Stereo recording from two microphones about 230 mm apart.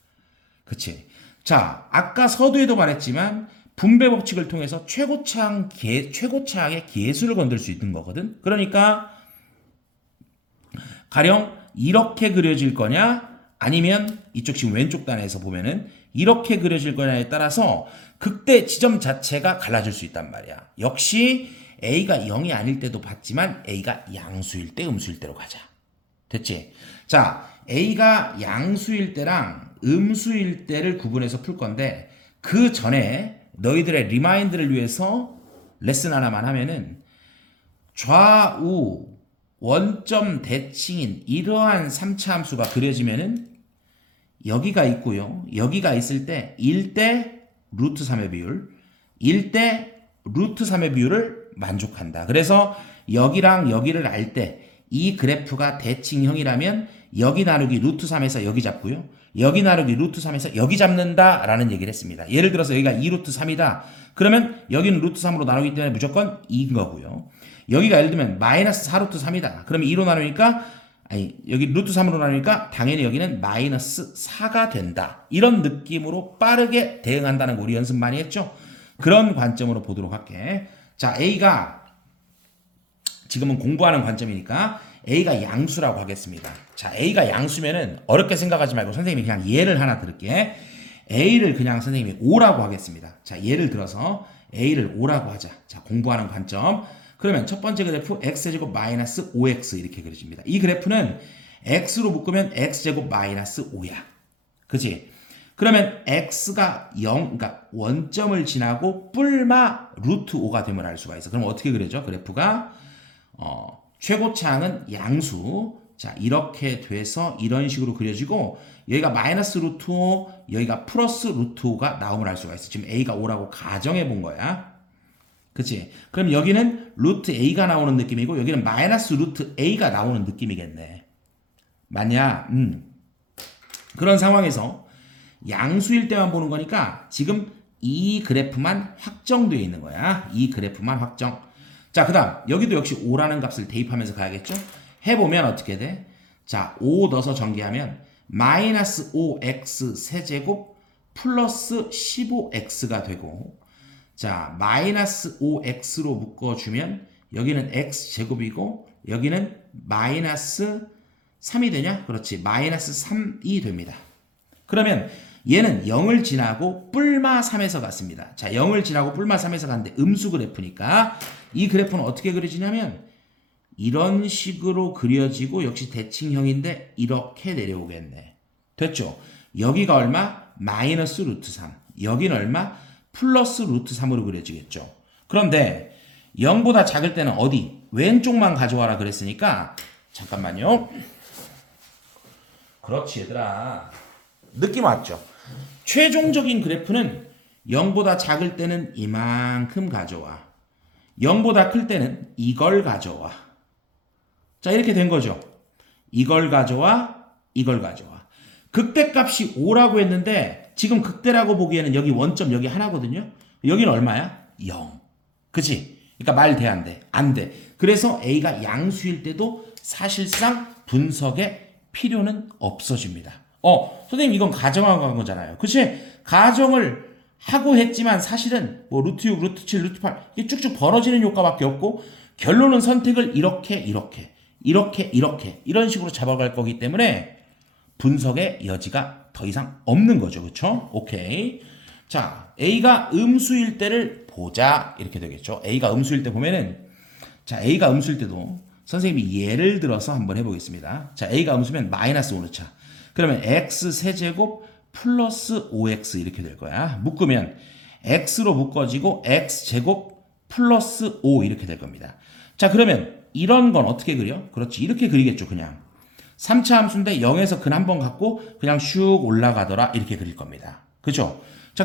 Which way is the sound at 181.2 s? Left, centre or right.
Left.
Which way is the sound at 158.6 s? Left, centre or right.
Left.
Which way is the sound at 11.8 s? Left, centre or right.
Left.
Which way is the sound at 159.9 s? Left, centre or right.
Left.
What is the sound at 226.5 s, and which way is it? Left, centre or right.
Speech, left.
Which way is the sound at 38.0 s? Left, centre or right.
Left.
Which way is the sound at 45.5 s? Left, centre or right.
Left.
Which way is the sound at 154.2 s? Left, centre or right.
Left.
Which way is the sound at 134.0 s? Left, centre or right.
Left.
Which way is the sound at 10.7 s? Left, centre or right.
Left.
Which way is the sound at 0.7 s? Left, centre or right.
Left.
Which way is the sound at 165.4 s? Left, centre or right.
Left.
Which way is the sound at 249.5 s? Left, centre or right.
Left.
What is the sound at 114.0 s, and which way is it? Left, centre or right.
Speech, left.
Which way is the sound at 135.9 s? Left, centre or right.
Left.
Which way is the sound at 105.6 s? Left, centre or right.
Left.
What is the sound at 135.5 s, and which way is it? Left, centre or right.
Speech, left.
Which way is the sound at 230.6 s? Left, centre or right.
Left.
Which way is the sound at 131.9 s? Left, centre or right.
Left.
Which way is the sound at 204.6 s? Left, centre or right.
Left.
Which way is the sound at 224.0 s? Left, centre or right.
Left.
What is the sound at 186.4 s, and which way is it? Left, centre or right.
Speech, left.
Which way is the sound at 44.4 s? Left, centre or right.
Left.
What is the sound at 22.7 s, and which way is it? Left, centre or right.
Speech, left.